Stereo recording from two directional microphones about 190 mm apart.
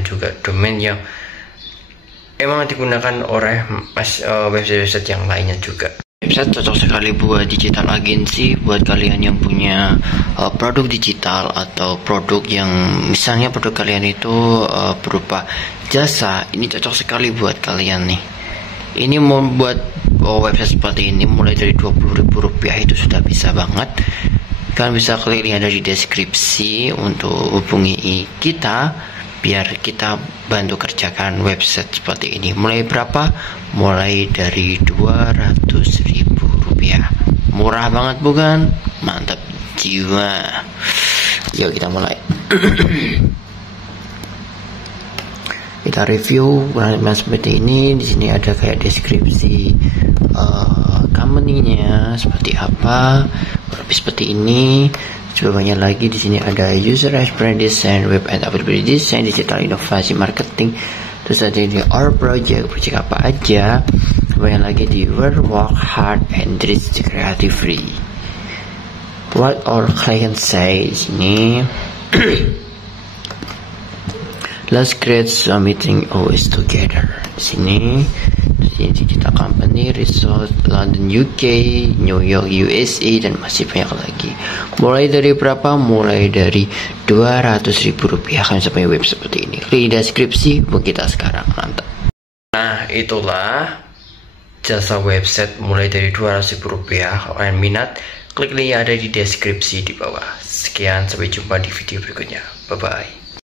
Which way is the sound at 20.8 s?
10° right (ahead or behind).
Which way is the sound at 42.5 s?
Centre (ahead or behind).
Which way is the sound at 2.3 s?
10° right (ahead or behind).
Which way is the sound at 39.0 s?
10° right (ahead or behind).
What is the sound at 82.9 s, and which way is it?
A man's voice, centre (ahead or behind).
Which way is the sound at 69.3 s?
10° right (ahead or behind).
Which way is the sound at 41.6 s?
25° right (ahead or behind).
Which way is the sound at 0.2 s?
10° right (ahead or behind).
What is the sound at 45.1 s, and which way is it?
Speech, 15° right (ahead or behind).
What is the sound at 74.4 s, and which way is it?
Speech, 5° right (ahead or behind).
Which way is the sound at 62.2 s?
15° right (ahead or behind).